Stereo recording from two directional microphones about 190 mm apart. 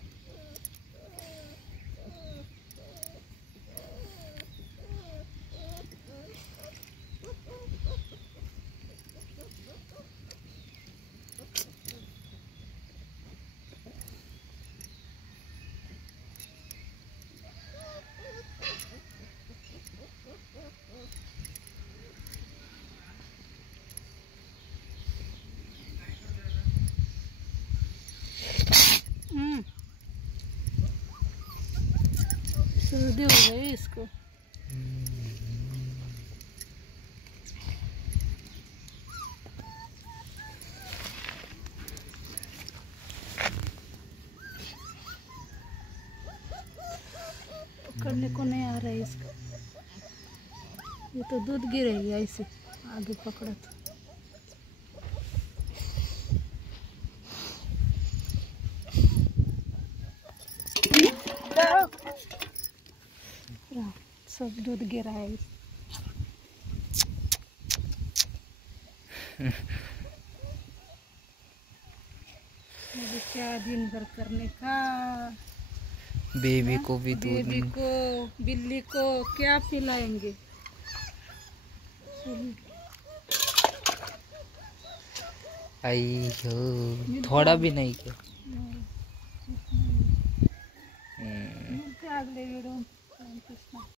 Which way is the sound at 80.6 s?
50° right (ahead or behind).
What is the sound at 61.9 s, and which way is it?
Cowbell, 15° right (ahead or behind).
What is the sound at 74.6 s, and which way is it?
Speech, 5° left (ahead or behind).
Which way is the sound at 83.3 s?
5° right (ahead or behind).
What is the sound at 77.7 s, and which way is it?
Speech, 50° left (ahead or behind).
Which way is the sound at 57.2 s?
10° left (ahead or behind).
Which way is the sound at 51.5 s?
Centre (ahead or behind).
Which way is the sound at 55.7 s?
50° left (ahead or behind).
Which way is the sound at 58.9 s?
50° left (ahead or behind).